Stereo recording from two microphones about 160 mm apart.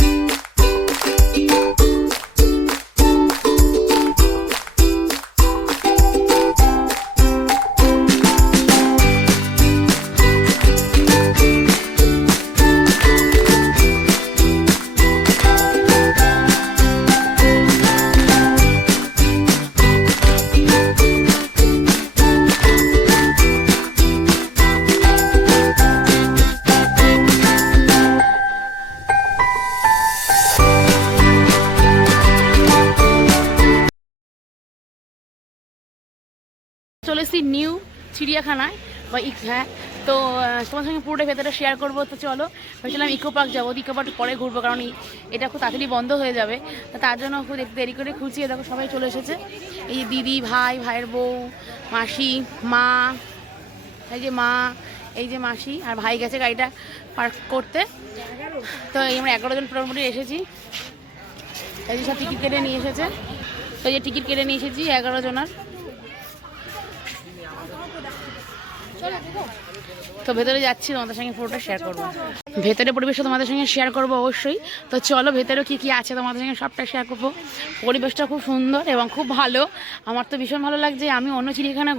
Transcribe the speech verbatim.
চলে এসেছি নিউ চিড়িয়াখানায় বা হ্যাঁ, তো তোমার সঙ্গে পুরোটা ভেতরে শেয়ার করবো। তো চলো, ভেবেছিলাম ইকো পার্ক যাবো, ইকো পার্ক পরে ঘুরবো, কারণ এটা খুব তাড়াতাড়ি বন্ধ হয়ে যাবে। তার জন্য খুব দেরি করে খুঁজছি। দেখো সবাই চলে এসেছে, এই যে দিদি, ভাই, ভাইয়ের বউ, মাসি, মা, এই যে মা, এই যে মাসি, আর ভাই গেছে গাড়িটা পার্ক করতে। তো এই আমরা এগারো জন মোটামুটি এসেছি। এই যে সব টিকিট কেটে নিয়ে এসেছে, তো এই যে টিকিট কেটে নিয়ে এসেছি এগারো জনের। তো ভেতরে যাচ্ছি, তোমাদের সঙ্গে পুরোটা শেয়ার করবো। ভেতরে পরিবেশটা তোমাদের সঙ্গে শেয়ার করবো অবশ্যই। তো চলো, ভেতরে কী কী আছে তোমাদের সঙ্গে সবটা শেয়ার করবো। পরিবেশটা খুব সুন্দর এবং খুব ভালো, আমার তো ভীষণ ভালো লাগছে। আমি অন্য চিড়িয়াখানা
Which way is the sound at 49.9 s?
5° right (ahead or behind).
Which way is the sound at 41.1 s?
10° left (ahead or behind).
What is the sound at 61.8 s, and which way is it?
A woman's voice, 20° right (ahead or behind).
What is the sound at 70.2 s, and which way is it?
Speech, 5° left (ahead or behind).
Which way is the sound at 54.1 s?
5° right (ahead or behind).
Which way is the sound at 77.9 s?
5° left (ahead or behind).